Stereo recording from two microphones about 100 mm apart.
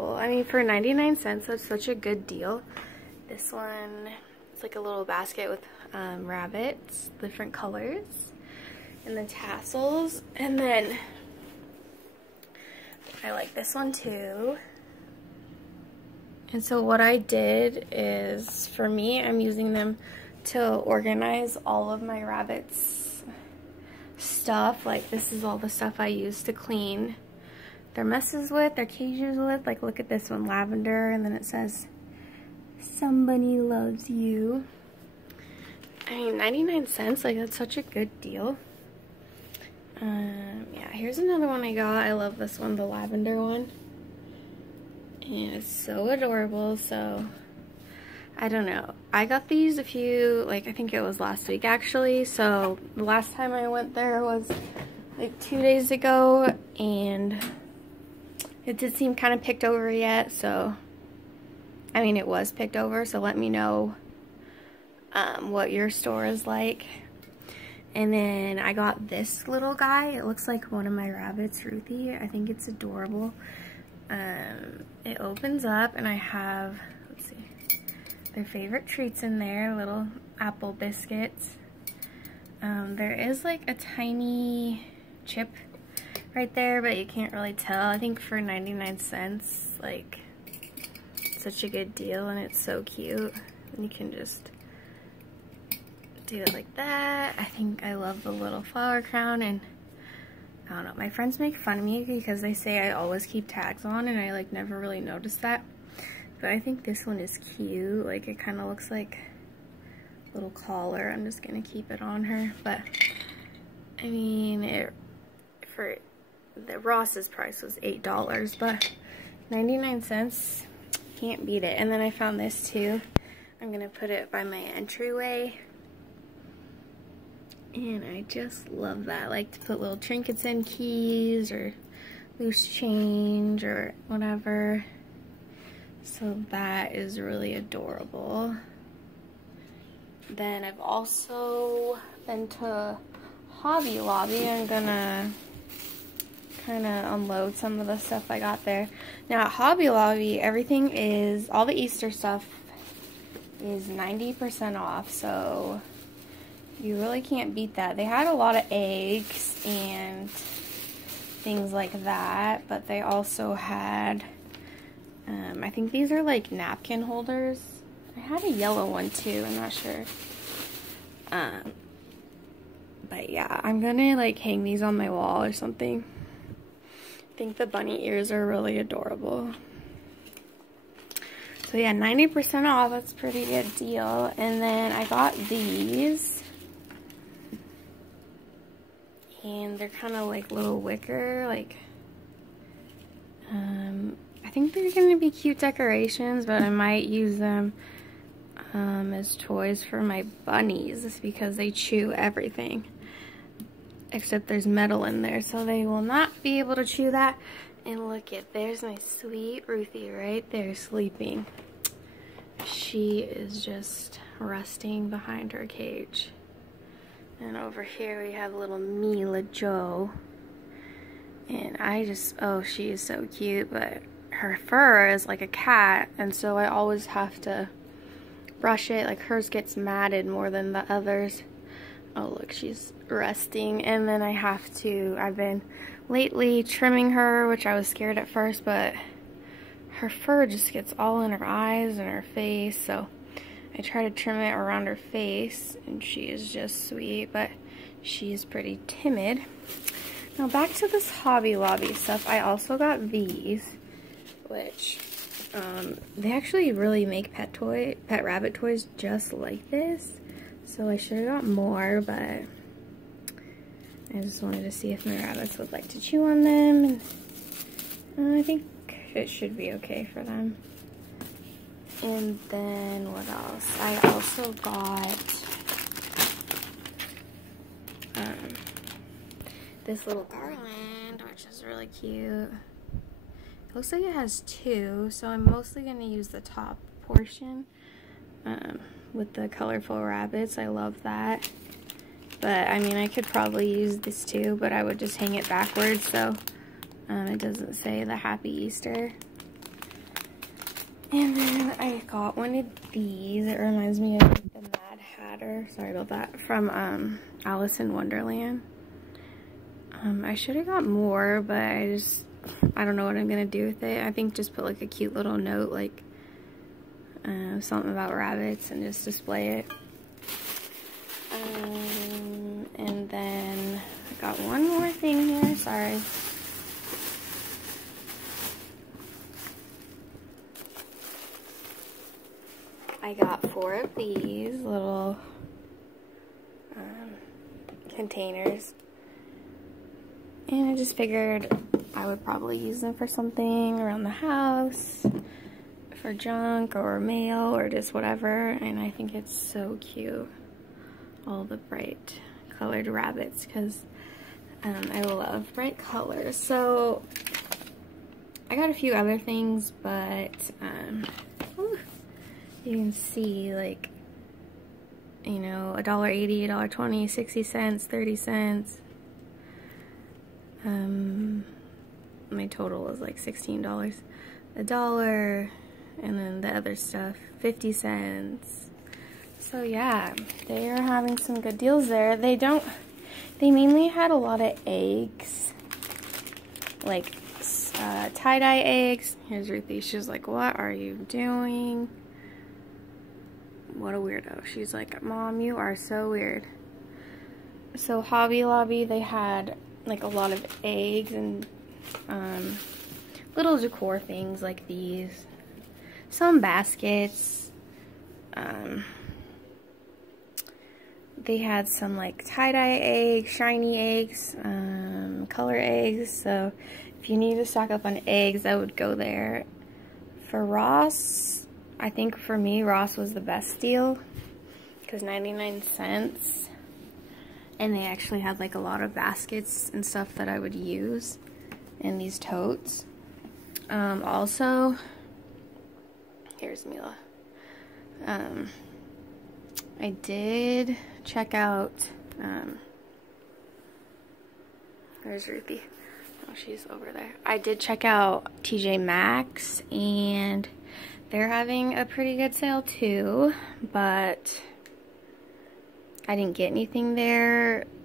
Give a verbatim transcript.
I mean, for ninety-nine cents, that's such a good deal. This one, it's like a little basket with um, rabbits, different colors, and the tassels. And then I like this one too. And so what I did is, for me, I'm using them to organize all of my rabbits' stuff. Like, this is all the stuff I use to clean their messes with, their cages with. Like, look at this one, lavender, and then it says, somebody loves you. I mean, ninety-nine cents, like, that's such a good deal. Um, yeah, here's another one I got. I love this one, the lavender one. And it's so adorable, so I don't know. I got these a few, like, I think it was last week actually. So the last time I went there was like two days ago, and it did seem kind of picked over yet. So, I mean, it was picked over, so let me know um, what your store is like. And then I got this little guy. It looks like one of my rabbits, Ruthie. I think it's adorable. Um, it opens up, and I have, let's see, their favorite treats in there, little apple biscuits. Um, there is like a tiny chip right there, but you can't really tell. I think for ninety-nine cents, like, such a good deal, and it's so cute. And you can just do it like that. I think I love the little flower crown, and I don't know, my friends make fun of me because they say I always keep tags on, and I like never really notice that. But I think this one is cute. Like, it kind of looks like a little collar. I'm just gonna keep it on her. But I mean, it, for the Ross's price was eight dollars, but ninety-nine cents, can't beat it. And then I found this too. I'm gonna put it by my entryway. And I just love that. I like to put little trinkets in, keys, or loose change, or whatever. So that is really adorable. Then I've also been to Hobby Lobby. I'm gonna kind of unload some of the stuff I got there. Now at Hobby Lobby, everything is, all the Easter stuff is ninety percent off. So you really can't beat that. They had a lot of eggs and things like that, but they also had, um, I think these are like napkin holders. I had a yellow one too, I'm not sure. Um, but yeah, I'm gonna like hang these on my wall or something. I think the bunny ears are really adorable. So yeah, ninety percent off, that's a pretty good deal. And then I got these. And they're kind of like little wicker, like, um, I think they're going to be cute decorations, but I might use them um, as toys for my bunnies because they chew everything. Except there's metal in there, so they will not be able to chew that. And look at, there's my sweet Ruthie right there sleeping. She is just resting behind her cage. And over here we have little Mila Jo. And I just, oh, she is so cute, but her fur is like a cat, and so I always have to brush it. Like, hers gets matted more than the others. Oh, look, she's resting. And then I have to, I've been lately trimming her, which I was scared at first, but her fur just gets all in her eyes and her face, so I try to trim it around her face, and she is just sweet, but she's pretty timid. Now back to this Hobby Lobby stuff. I also got these, which um, they actually really make pet toy, pet rabbit toys just like this. So I should have got more, but I just wanted to see if my rabbits would like to chew on them. And I think it should be okay for them. And then what else? I also got um, this little garland, which is really cute. It looks like it has two, so I'm mostly going to use the top portion um, with the colorful rabbits. I love that. But, I mean, I could probably use this too, but I would just hang it backwards so um, it doesn't say the Happy Easter. And then I got one of these. It reminds me of the Mad Hatter. Sorry about that. From um, Alice in Wonderland. Um, I should have got more, but I just, I don't know what I'm going to do with it. I think just put like a cute little note, like uh, something about rabbits, and just display it. Um, and then I got one more thing here. Sorry. I got four of these little um, containers, and I just figured I would probably use them for something around the house, for junk or mail or just whatever, and I think it's so cute, all the bright colored rabbits, because um, I love bright colors. So I got a few other things, but um, whew, you can see, like, you know, a dollar eighty, a dollar twenty, sixty cents, thirty cents. Um, my total was like sixteen dollars, a dollar, and then the other stuff, fifty cents. So yeah, they are having some good deals there. They don't, they mainly had a lot of eggs, like uh, tie-dye eggs. Here's Ruthie. She's like, what are you doing? What a weirdo. She's like, Mom, you are so weird. So Hobby Lobby, they had like a lot of eggs and um, little decor things like these. Some baskets. Um, they had some like tie-dye eggs, shiny eggs, um, color eggs. So if you need to stock up on eggs, I would go there. For Ross, I think for me, Ross was the best deal, because ninety-nine cents, and they actually had like a lot of baskets and stuff that I would use in these totes. Um, also, here's Mila. Um, I did check out, um, where's Ruthie? Oh, she's over there. I did check out T J Maxx, and they're having a pretty good sale too, but I didn't get anything there.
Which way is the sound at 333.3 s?
10° left (ahead or behind).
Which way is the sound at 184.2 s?
20° left (ahead or behind).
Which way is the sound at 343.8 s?
5° right (ahead or behind).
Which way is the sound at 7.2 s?
10° left (ahead or behind).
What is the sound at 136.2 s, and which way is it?
Speech, 20° left (ahead or behind).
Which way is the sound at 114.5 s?
45° left (ahead or behind).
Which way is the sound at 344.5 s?
15° left (ahead or behind).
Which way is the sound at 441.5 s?
15° right (ahead or behind).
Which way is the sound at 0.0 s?
25° left (ahead or behind).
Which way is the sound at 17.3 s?
45° left (ahead or behind).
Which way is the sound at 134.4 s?
10° left (ahead or behind).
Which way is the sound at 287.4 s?
15° right (ahead or behind).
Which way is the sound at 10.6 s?
15° left (ahead or behind).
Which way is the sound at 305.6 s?
30° left (ahead or behind).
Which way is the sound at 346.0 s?
Centre (ahead or behind).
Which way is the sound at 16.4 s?
40° left (ahead or behind).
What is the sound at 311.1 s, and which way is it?
Speech, 10° left (ahead or behind).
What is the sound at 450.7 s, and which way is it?
A woman's voice, 15° right (ahead or behind).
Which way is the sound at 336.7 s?
30° right (ahead or behind).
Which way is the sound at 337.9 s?
25° right (ahead or behind).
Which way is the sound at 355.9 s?
30° right (ahead or behind).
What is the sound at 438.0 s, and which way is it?
A woman's voice, centre (ahead or behind).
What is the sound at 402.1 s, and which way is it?
A woman's voice, 10° right (ahead or behind).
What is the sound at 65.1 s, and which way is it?
Speech, 10° right (ahead or behind).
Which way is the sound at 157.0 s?
Centre (ahead or behind).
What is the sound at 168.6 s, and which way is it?
A woman's voice, centre (ahead or behind).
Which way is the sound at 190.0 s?
Centre (ahead or behind).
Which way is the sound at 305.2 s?
15° left (ahead or behind).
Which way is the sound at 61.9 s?
Centre (ahead or behind).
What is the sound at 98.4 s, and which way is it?
A woman's voice, 35° left (ahead or behind).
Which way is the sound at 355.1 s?
55° right (ahead or behind).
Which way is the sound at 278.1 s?
10° right (ahead or behind).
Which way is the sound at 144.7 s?
20° left (ahead or behind).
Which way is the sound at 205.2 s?
15° left (ahead or behind).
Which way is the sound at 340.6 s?
20° right (ahead or behind).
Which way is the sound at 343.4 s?
15° left (ahead or behind).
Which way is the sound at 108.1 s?
20° left (ahead or behind).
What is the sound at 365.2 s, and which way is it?
A woman's voice, 10° right (ahead or behind).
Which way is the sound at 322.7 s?
Centre (ahead or behind).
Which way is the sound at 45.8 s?
55° left (ahead or behind).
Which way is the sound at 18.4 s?
90° left.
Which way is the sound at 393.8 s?
15° left (ahead or behind).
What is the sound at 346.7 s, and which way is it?
A woman's voice, 20° right (ahead or behind).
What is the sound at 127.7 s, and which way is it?
Speech, 20° left (ahead or behind).